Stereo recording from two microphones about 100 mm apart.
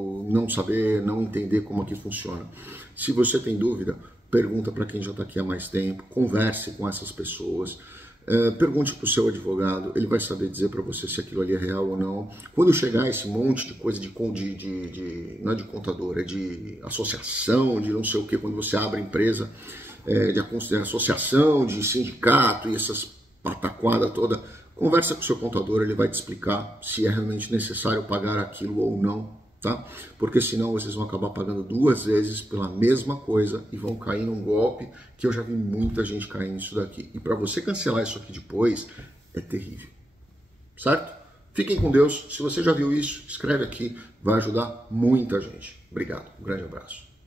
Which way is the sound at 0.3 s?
20° right (ahead or behind).